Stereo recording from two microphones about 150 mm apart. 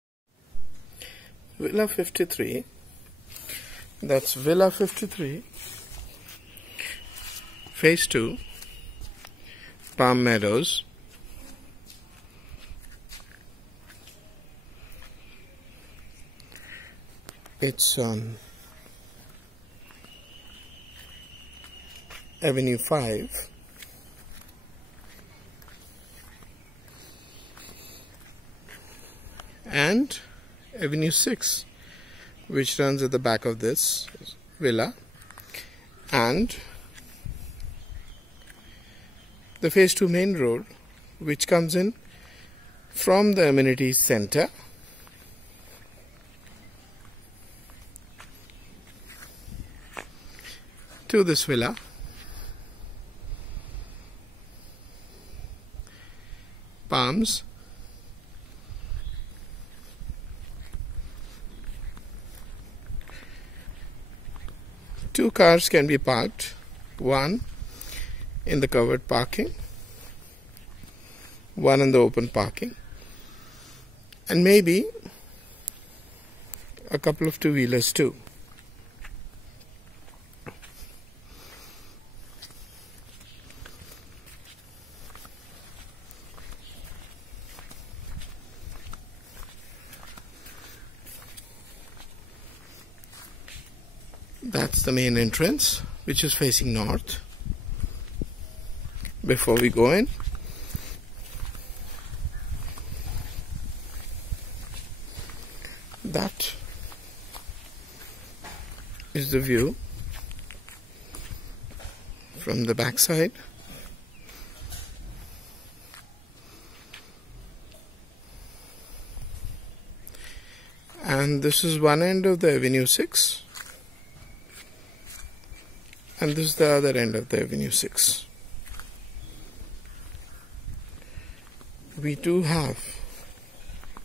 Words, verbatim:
Villa fifty-three, that's Villa fifty-three, phase two, Palm Meadows. It's on Avenue five. And Avenue six, which runs at the back of this villa, and the phase two main road, which comes in from the amenity center to this villa, Palms, two cars can be parked, one in the covered parking, one in the open parking, and maybe a couple of two-wheelers too. That's the main entrance, which is facing north. Before we go in, that is the view from the back side. And this is one end of the Avenue six. And this is the other end of the Avenue six. We do have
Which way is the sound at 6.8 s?
5° right (ahead or behind).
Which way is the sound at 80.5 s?
Centre (ahead or behind).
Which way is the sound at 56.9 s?
5° right (ahead or behind).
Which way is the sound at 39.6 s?
Centre (ahead or behind).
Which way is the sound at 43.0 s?
Centre (ahead or behind).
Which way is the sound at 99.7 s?
Centre (ahead or behind).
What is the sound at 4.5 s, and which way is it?
A man's voice, 10° right (ahead or behind).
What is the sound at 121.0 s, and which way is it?
Speech, centre (ahead or behind).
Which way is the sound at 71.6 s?
5° left (ahead or behind).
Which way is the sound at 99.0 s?
15° left (ahead or behind).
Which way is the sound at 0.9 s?
10° right (ahead or behind).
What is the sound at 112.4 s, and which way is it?
Speech, 5° right (ahead or behind).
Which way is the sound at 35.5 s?
Centre (ahead or behind).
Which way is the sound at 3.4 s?
10° right (ahead or behind).